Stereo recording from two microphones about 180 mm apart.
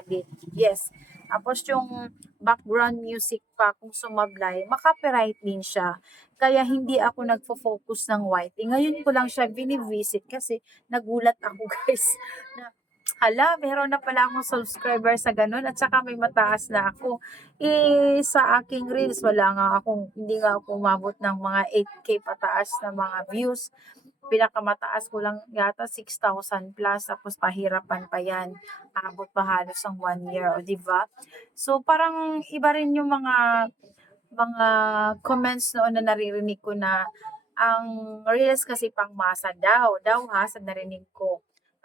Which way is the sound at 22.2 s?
10° left (ahead or behind).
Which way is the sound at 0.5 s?
10° right (ahead or behind).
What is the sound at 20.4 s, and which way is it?
Speech, 15° left (ahead or behind).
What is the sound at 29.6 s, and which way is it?
A woman's voice, 20° left (ahead or behind).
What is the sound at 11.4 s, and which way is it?
Speech, 15° left (ahead or behind).